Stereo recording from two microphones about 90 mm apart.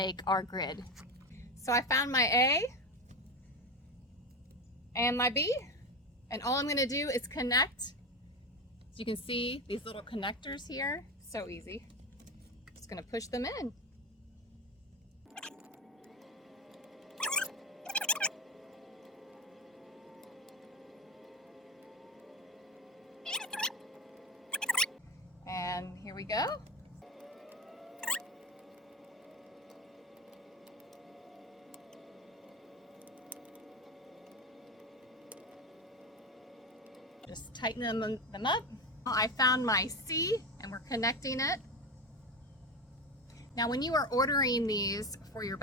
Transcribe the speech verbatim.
make our grid. So I found my A and my B, and all I'm going to do is connect. As you can see, these little connectors here, so easy. Just going to push them in. And here we go. Just tighten them, them up. I found my C and we're connecting it. Now when you are ordering these for your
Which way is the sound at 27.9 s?
10° left (ahead or behind).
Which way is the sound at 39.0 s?
45° left (ahead or behind).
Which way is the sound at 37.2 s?
55° left (ahead or behind).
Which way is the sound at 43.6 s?
45° left (ahead or behind).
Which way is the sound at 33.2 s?
15° right (ahead or behind).